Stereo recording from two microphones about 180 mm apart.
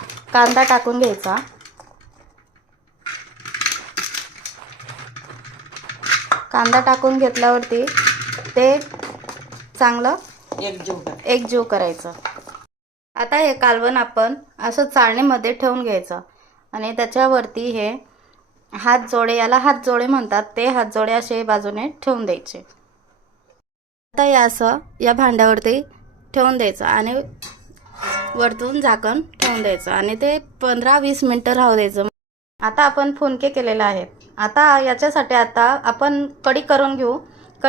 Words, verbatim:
कांदा टाकून घ्यायचा. कांदा टाकून घेतल्यावरती ते चांगलं एकजीव एकजीव करायचं. आता हे कालवण आपण असं चाळणीमध्ये ठेवून घ्यायचं आणि त्याच्यावरती हे हात जोडे, याला हात जोडे म्हणतात, ते हात जोडे असे बाजूने ठेवून द्यायचे. आता हे असं या भांड्यावरती ठेवून द्यायचं आणि वरतून झाकण ठेवून द्यायचं आणि ते पंधरा वीस मिनटं राहू द्यायचं. आता आपण फुनके केलेले आहेत. आता याच्यासाठी आता आपण कढी करून घेऊ.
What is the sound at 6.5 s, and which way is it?
A woman's voice, 15° right (ahead or behind).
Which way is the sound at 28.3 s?
45° right (ahead or behind).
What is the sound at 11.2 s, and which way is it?
A woman's voice, 15° right (ahead or behind).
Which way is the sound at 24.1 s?
45° right (ahead or behind).